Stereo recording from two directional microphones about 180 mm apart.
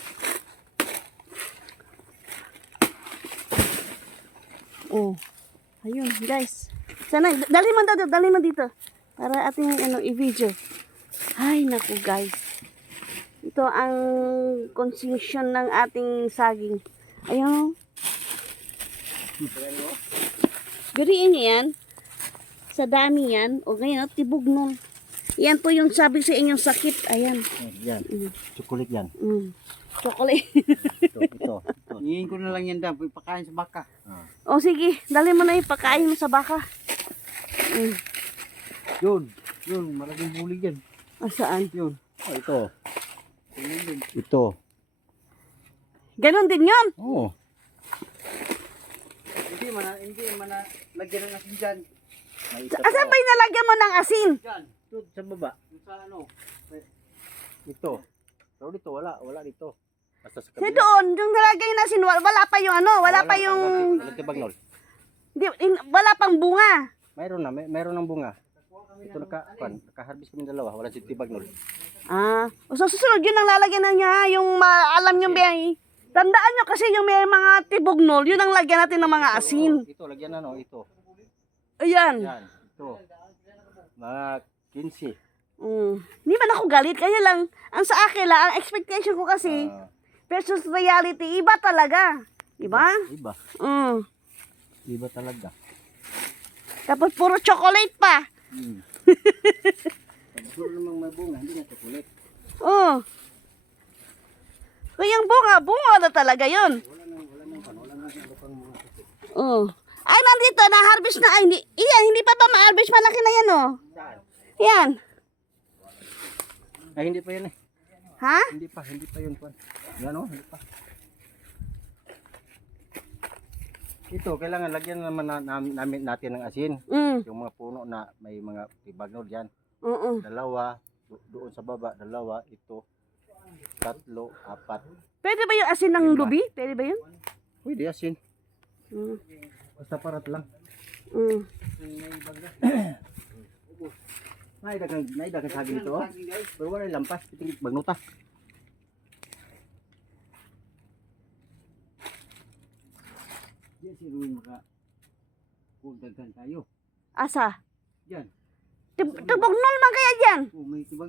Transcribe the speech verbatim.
Oh. Ayun, guys. Sana, dali mo dito, dali mo dito. Para ating ano, i-video. Ay, naku guys. Ito ang consumption ng ating saging. Ayun. Gariin niyo yan. Sa dami yan. O ngayon, tibog nun. Yan po yung sabi sa inyong sakit. Ayan. Yan. Mm. Chocolate yan. Mm. Chocolate. Ito, ito. Hingin ko na lang yan daw. Ipakain sa baka. Ah. O sige, dali mo na ipakain mo sa baka. Mm. Yun. Yun, malaking bulig yan. Ah, saan? Yun. Oh, ito. Ito. Ganon din yun? Oo. Hindi, mana, hindi, mana, lagyan ng asin dyan. Asan ba yung nalagyan mo ng asin? Dyan. Ito, sa baba. Sa ano? Ito. Pero dito, wala. Wala dito. Basta sa kabila. Doon, yung nalagay na asin, wala pa yung ano, wala, wala pa yung... Hindi, wala pang bunga. Mayroon na, may, mayroon ng bunga. Ito naka, pan, naka-harvest kami dalawa, wala si tibagnol. Ah, so susunod yun ang lalagyan na niya, yung alam nyo ba, tandaan nyo kasi yung may mga tibugnol, yun ang lagyan natin ng mga asin. Ito, ito lagyan na no, ito. Ayan. Ayan, ito. Mga quince. Mm. Hindi man ako galit, kaya lang, ang sa akin lang, ang expectation ko kasi, uh, versus reality, iba talaga. Iba? Iba. Mm. Iba talaga. Tapos puro chocolate pa. Hmm. Puro namang may bunga, hindi na chocolate. Oo. Oh. So yung bunga, bunga na talaga yun. Wala nang, wala nang, wala nang, wala pang mga chocolate. Oo. Ay, nandito, na-harvest na, ay, hindi, iyan, hindi pa ba ma-harvest, malaki na yan, oh. Saan? Yan. Ay, hindi pa yun eh. Ha? Hindi pa, hindi pa yun. Yan o, hindi pa. Ito, kailangan lagyan naman na, na, namin natin ng asin. Mm. Yung mga puno na may mga tibagnol dyan. Uh -uh. Dalawa, do doon sa baba, dalawa, ito, tatlo, apat. Pwede ba yung asin ng lubi? Pwede ba yun? Pwede, asin. Mm. Basta parat lang. Mm. Naidagang, naidagang saging ito. Oh. Pero wala lampas, pitingit bagnuta. Diyan si Ruin maka kudagkan tayo. Asa? Diyan. Tibugnol man kaya diyan? Oh, may tibag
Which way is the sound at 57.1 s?
60° right (ahead or behind).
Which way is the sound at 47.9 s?
60° right (ahead or behind).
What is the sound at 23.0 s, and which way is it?
Speech, 45° left (ahead or behind).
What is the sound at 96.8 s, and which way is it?
Speech, 10° right (ahead or behind).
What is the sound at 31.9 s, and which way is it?
Speech, 10° right (ahead or behind).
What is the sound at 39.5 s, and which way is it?
Speech, 65° right (ahead or behind).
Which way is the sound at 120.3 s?
65° right (ahead or behind).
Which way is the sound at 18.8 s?
40° right (ahead or behind).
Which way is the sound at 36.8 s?
45° right (ahead or behind).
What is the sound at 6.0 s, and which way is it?
Speech, 55° right (ahead or behind).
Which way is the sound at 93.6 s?
5° left (ahead or behind).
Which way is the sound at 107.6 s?
65° right (ahead or behind).